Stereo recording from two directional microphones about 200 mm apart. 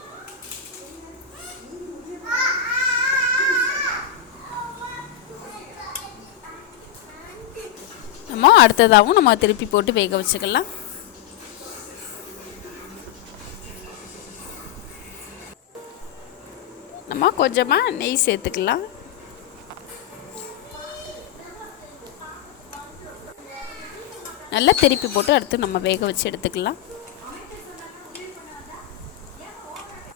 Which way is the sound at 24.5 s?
65° left (ahead or behind).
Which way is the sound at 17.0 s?
60° left (ahead or behind).